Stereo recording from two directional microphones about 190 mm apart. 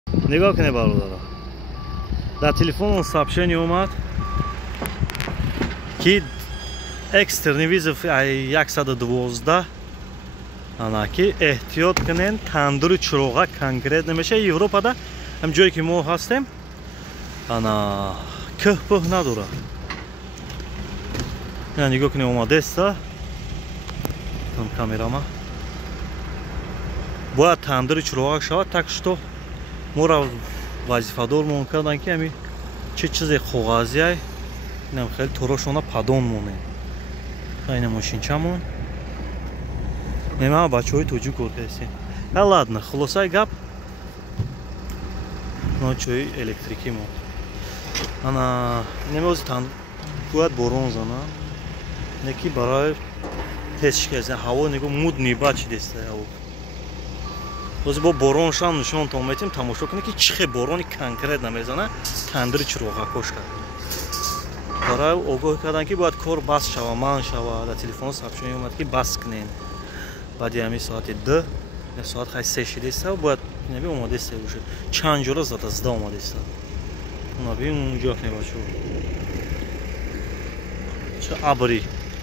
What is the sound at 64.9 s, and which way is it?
Speech, 5° right (ahead or behind).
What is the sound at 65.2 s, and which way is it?
Speech, 15° right (ahead or behind).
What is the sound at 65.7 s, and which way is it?
Speech, centre (ahead or behind).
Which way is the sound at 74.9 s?
5° left (ahead or behind).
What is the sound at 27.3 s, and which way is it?
Speech, centre (ahead or behind).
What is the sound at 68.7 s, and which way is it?
Speech, centre (ahead or behind).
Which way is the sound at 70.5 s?
Centre (ahead or behind).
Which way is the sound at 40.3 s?
10° right (ahead or behind).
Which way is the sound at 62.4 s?
Centre (ahead or behind).